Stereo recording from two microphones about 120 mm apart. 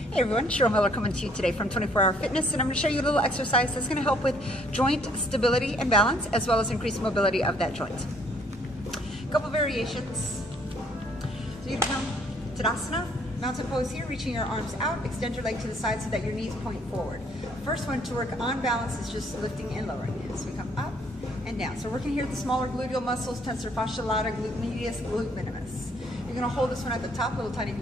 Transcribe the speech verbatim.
Hey everyone, Cheryl Miller coming to you today from twenty-four hour fitness, and I'm going to show you a little exercise that's going to help with joint stability and balance, as well as increase mobility of that joint. A couple variations. So you come Tadasana, mountain pose here, reaching your arms out, extend your leg to the side so that your knees point forward. First one to work on balance is just lifting and lowering. So we come up and down. So working here at the smaller gluteal muscles, tensor fascia lata, glute medius, glute minimus. You're going to hold this one at the top, little tiny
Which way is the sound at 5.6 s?
5° left (ahead or behind).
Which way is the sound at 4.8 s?
20° left (ahead or behind).